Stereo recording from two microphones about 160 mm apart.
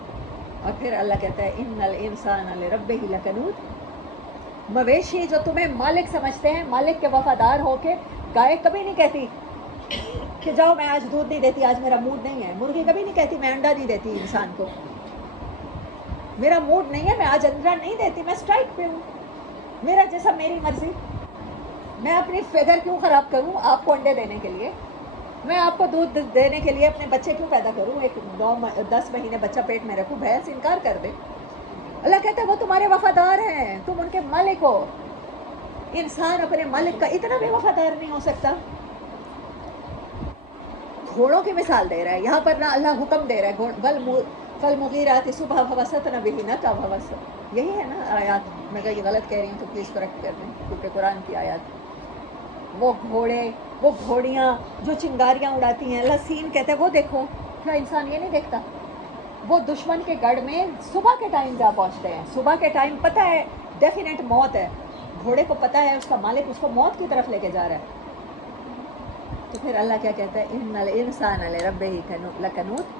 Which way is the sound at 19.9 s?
25° right (ahead or behind).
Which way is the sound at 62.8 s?
10° right (ahead or behind).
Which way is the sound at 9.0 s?
10° right (ahead or behind).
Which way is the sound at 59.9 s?
90° right.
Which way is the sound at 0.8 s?
25° right (ahead or behind).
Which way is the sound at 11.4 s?
90° right.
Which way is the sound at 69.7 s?
20° right (ahead or behind).